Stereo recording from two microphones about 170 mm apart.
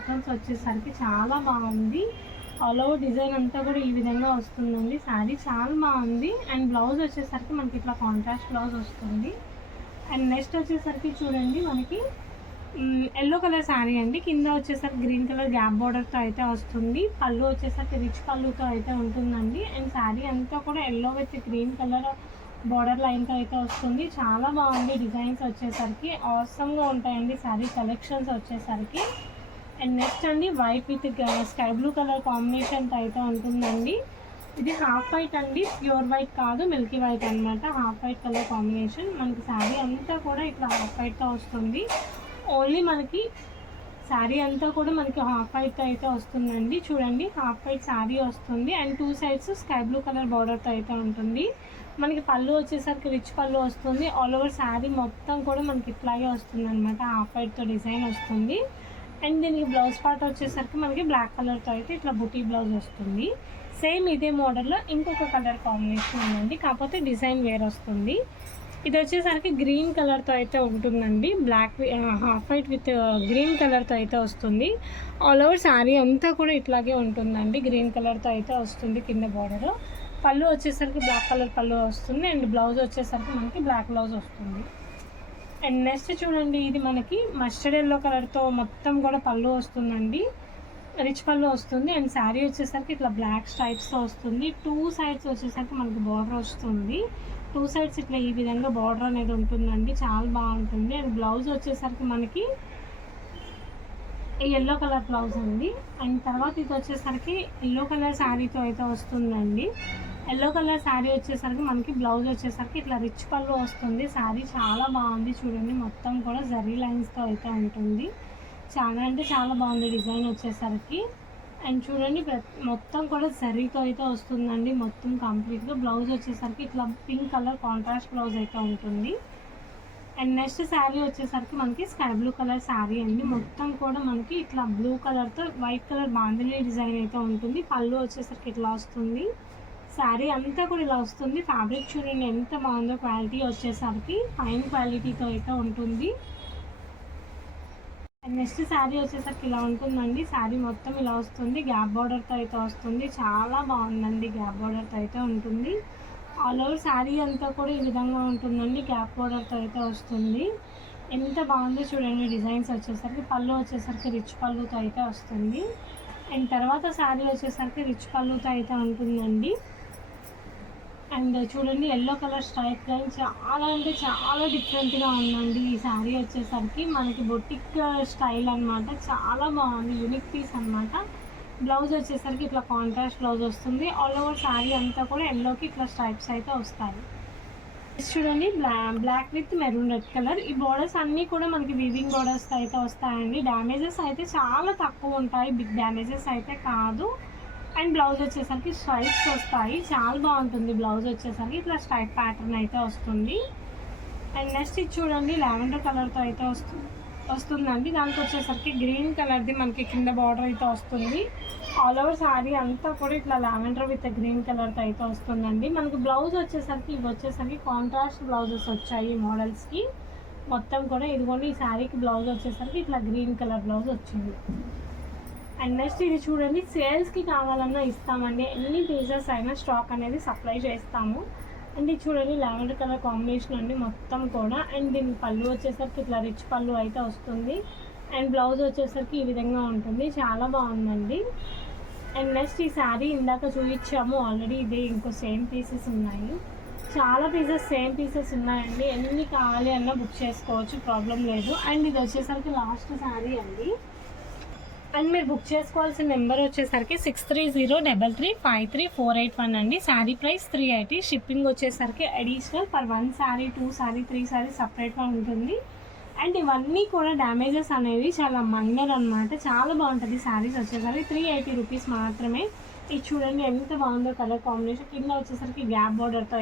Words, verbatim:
Buttons వచ్చేసరికి చాలా బాగుంది. ఆల్ ఓవర్ డిజైన్ అంతా కూడా ఈ విధంగా వస్తుందండి. శారీ చాలా బాగుంది. అండ్ బ్లౌజ్ వచ్చేసరికి మనకి ఇట్లా కాంట్రాస్ట్ బ్లౌజ్ వస్తుంది. అండ్ నెక్స్ట్ వచ్చేసరికి చూడండి మనకి ఎల్లో కలర్ శారీ అండి. కింద వచ్చేసరికి గ్రీన్ కలర్ గ్యాప్ బోర్డర్తో అయితే వస్తుంది. పళ్ళు వచ్చేసరికి రిచ్ పళ్ళుతో అయితే ఉంటుందండి. అండ్ శారీ అంతా కూడా yellow with green colour border లైన్తో అయితే వస్తుంది. చాలా బాగుంది. డిజైన్స్ వచ్చేసరికి ఆసమ్గా ఉంటాయండి శారీ కలెక్షన్స్ వచ్చేసరికి. అండ్ నెక్స్ట్ అండి white with sky blue colour కాంబినేషన్తో అయితే ఉంటుందండి. ఇది హాఫ్ వైట్ అండి, ప్యూర్ వైట్ కాదు, మిల్కీ వైట్ అనమాట. Half white colour combination. మనకి శారీ అంతా కూడా ఇట్లా హాఫ్ వైట్తో వస్తుంది. ఓన్లీ మనకి శారీ అంతా కూడా మనకి హాఫ్ వైట్తో అయితే వస్తుందండి. చూడండి హాఫ్ వైట్ శారీ వస్తుంది. And two sides sky blue colour బార్డర్తో అయితే ఉంటుంది. మనకి పళ్ళు వచ్చేసరికి రిచ్ పళ్ళు వస్తుంది. ఆల్ ఓవర్ శారీ మొత్తం కూడా మనకి ఇట్లాగే వస్తుంది అనమాట. హాఫ్ వైట్తో డిజైన్ వస్తుంది. అండ్ దీనికి బ్లౌజ్ పార్ట్ వచ్చేసరికి మనకి బ్లాక్ కలర్తో అయితే ఇట్లా బుటీ బ్లౌజ్ వస్తుంది. సేమ్ ఇదే మోడల్లో ఇంకొక కలర్ కాంబినేషన్ ఉందండి, కాకపోతే డిజైన్ వేరే వస్తుంది. ఇది వచ్చేసరికి గ్రీన్ కలర్తో అయితే ఉంటుందండి. Black half white with green కలర్తో అయితే వస్తుంది. ఆల్ ఓవర్ శారీ అంతా కూడా ఇట్లాగే ఉంటుందండి. గ్రీన్ కలర్తో అయితే వస్తుంది కింద బార్డర్. పళ్ళు వచ్చేసరికి బ్లాక్ కలర్ పళ్ళు వస్తుంది. అండ్ బ్లౌజ్ వచ్చేసరికి మనకి బ్లాక్ బ్లౌజ్ వస్తుంది. అండ్ నెక్స్ట్ చూడండి ఇది మనకి మస్టర్డ్ ఎల్లో కలర్తో మొత్తం కూడా పళ్ళు వస్తుందండి. రిచ్ పళ్ళు వస్తుంది. అండ్ శారీ వచ్చేసరికి ఇట్లా బ్లాక్ స్ట్రైప్స్తో వస్తుంది. టూ సైడ్స్ వచ్చేసరికి మనకి బార్డర్ వస్తుంది. టూ సైడ్స్ ఇట్లా ఈ విధంగా బార్డర్ అనేది ఉంటుందండి. చాలా బాగుంటుంది. అండ్ బ్లౌజ్ వచ్చేసరికి మనకి ఎల్లో కలర్ బ్లౌజ్ అండి. అండ్ తర్వాత ఇది వచ్చేసరికి ఎల్లో కలర్ శారీతో అయితే వస్తుందండి. ఎల్లో కలర్ శారీ వచ్చేసరికి మనకి బ్లౌజ్ వచ్చేసరికి ఇట్లా రిచ్ పళ్ళు వస్తుంది. శారీ చాలా బాగుంది. చూడండి మొత్తం కూడా జరీ లైన్స్తో అయితే ఉంటుంది. చాలా అంటే చాలా బాగుంది డిజైన్ వచ్చేసరికి. అండ్ చూడండి మొత్తం కూడా జరీతో అయితే వస్తుందండి మొత్తం కంప్లీట్గా. బ్లౌజ్ వచ్చేసరికి ఇట్లా పింక్ కలర్ కాంట్రాస్ట్ బ్లౌజ్ అయితే ఉంటుంది. అండ్ నెక్స్ట్ శారీ వచ్చేసరికి మనకి స్కై బ్లూ కలర్ శారీ అండి. మొత్తం కూడా మనకి ఇట్లా బ్లూ కలర్తో వైట్ కలర్ బాందిని డిజైన్ అయితే ఉంటుంది. పళ్ళు వచ్చేసరికి ఇట్లా వస్తుంది. శారీ అంతా కూడా ఇలా వస్తుంది. ఫ్యాబ్రిక్ చూడండి ఎంత బాగుందో. క్వాలిటీ వచ్చేసరికి ఫైన్ క్వాలిటీతో అయితే ఉంటుంది. అండ్ నెక్స్ట్ శారీ వచ్చేసరికి ఇలా ఉంటుందండి. శారీ మొత్తం ఇలా వస్తుంది. గ్యాప్ బార్డర్తో అయితే వస్తుంది. చాలా బాగుందండి. గ్యాప్ బార్డర్తో అయితే ఉంటుంది. ఆల్ ఓవర్ శారీ అంతా కూడా ఈ విధంగా ఉంటుందండి. గ్యాప్ బార్డర్తో అయితే వస్తుంది. ఎంత బాగుందో చూడండి డిజైన్స్ వచ్చేసరికి. పళ్ళు వచ్చేసరికి రిచ్ పళ్ళుతో అయితే వస్తుంది. అండ్ తర్వాత శారీ వచ్చేసరికి రిచ్ పళ్ళుతో అయితే ఉంటుందండి. అండ్ చూడండి ఎల్లో కలర్ స్ట్రైప్ లైన్ చాలా అంటే చాలా డిఫరెంట్గా ఉందండి. ఈ శారీ వచ్చేసరికి మనకి బొటిక్ స్టైల్ అనమాట. చాలా బాగుంది. యూనిక్ పీస్ అనమాట. బ్లౌజ్ వచ్చేసరికి ఇట్లా కాంట్రాస్ట్ బ్లౌజ్ వస్తుంది. ఆల్ ఓవర్ శారీ అంతా కూడా ఎల్లోకి ఇట్లా స్ట్రైప్స్ అయితే వస్తాయి. చూడండి బ్లా black with maroon red colour. ఈ బోర్డర్స్ అన్నీ కూడా మనకి వీవింగ్ బోర్డర్స్ అయితే వస్తాయండి. డ్యామేజెస్ అయితే చాలా తక్కువ ఉంటాయి. బిగ్ డ్యామేజెస్ అయితే కాదు. అండ్ బ్లౌజ్ వచ్చేసరికి స్ట్రైప్స్ వస్తాయి. చాలా బాగుంటుంది. బ్లౌజ్ వచ్చేసరికి ఇట్లా స్ట్రైప్ ప్యాటర్న్ అయితే వస్తుంది. అండ్ నెక్స్ట్ ఇది చూడండి లావెండర్ కలర్తో అయితే వస్తుంది వస్తుందండి. దానికి వచ్చేసరికి గ్రీన్ కలర్ది మనకి కింద బార్డర్ అయితే వస్తుంది. ఆల్ ఓవర్ శారీ అంతా కూడా ఇట్లా లావెండర్ విత్ గ్రీన్ కలర్తో అయితే వస్తుందండి. మనకి బ్లౌజ్ వచ్చేసరికి ఇవి వచ్చేసరికి కాంట్రాస్ట్ బ్లౌజెస్ వచ్చాయి మోడల్స్కి మొత్తం కూడా. ఇదిగోండి ఈ శారీకి బ్లౌజ్ వచ్చేసరికి ఇట్లా గ్రీన్ కలర్ బ్లౌజ్ వచ్చింది. అండ్ నెక్స్ట్ ఇది చూడండి సేల్స్కి కావాలన్నా ఇస్తామండి. ఎన్ని పీసెస్ అయినా స్టాక్ అనేది సప్లై చేస్తాము. అండ్ ఇది చూడండి లావెండర్ కలర్ కాంబినేషన్ అండి మొత్తం కూడా. అండ్ దీని పళ్ళు వచ్చేసరికి ఇట్లా రిచ్ పళ్ళు అయితే వస్తుంది. అండ్ బ్లౌజ్ వచ్చేసరికి ఈ విధంగా ఉంటుంది. చాలా బాగుందండి. అండ్ నెక్స్ట్ ఈ శారీ ఇందాక చూపించాము ఆల్రెడీ. ఇదే ఇంకో సేమ్ పీసెస్ ఉన్నాయి. చాలా పీసెస్ సేమ్ పీసెస్ ఉన్నాయండి. ఎన్ని కావాలి అన్నా బుక్ చేసుకోవచ్చు, ప్రాబ్లం లేదు. అండ్ ఇది వచ్చేసరికి లాస్ట్ శారీ అండి. అండ్ మీరు బుక్ చేసుకోవాల్సిన నెంబర్ వచ్చేసరికి six three zero double three five three four eight one అండి. Sari price three eighty. Shipping వచ్చేసరికి additional per one sari two sari three sari సపరేట్గా ఉంటుంది. అండ్ ఇవన్నీ కూడా డ్యామేజెస్ అనేవి చాలా మైనర్ అనమాట. చాలా బాగుంటుంది శారీస్ వచ్చేసరికి. త్రీ ఎయిటీ రూపీస్ మాత్రమే. ఇది చూడండి ఎంత బాగుందో కలర్ కాంబినేషన్. కింద వచ్చేసరికి గ్యాప్ బార్డర్తో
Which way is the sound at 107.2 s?
55° left (ahead or behind).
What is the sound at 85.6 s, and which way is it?
A woman's voice, 65° left (ahead or behind).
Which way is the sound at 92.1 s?
65° left (ahead or behind).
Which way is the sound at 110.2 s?
50° left (ahead or behind).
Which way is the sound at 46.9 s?
55° left (ahead or behind).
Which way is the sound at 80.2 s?
60° left (ahead or behind).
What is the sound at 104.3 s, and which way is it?
A woman's voice, 50° left (ahead or behind).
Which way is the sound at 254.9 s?
50° left (ahead or behind).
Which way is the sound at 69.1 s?
60° left (ahead or behind).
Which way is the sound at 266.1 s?
45° left (ahead or behind).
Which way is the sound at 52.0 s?
60° left (ahead or behind).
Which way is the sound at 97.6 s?
50° left (ahead or behind).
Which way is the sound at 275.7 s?
45° left (ahead or behind).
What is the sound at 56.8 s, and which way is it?
A woman's voice, 50° left (ahead or behind).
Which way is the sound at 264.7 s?
50° left (ahead or behind).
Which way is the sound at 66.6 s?
60° left (ahead or behind).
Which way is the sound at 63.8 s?
55° left (ahead or behind).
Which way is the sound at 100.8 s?
45° left (ahead or behind).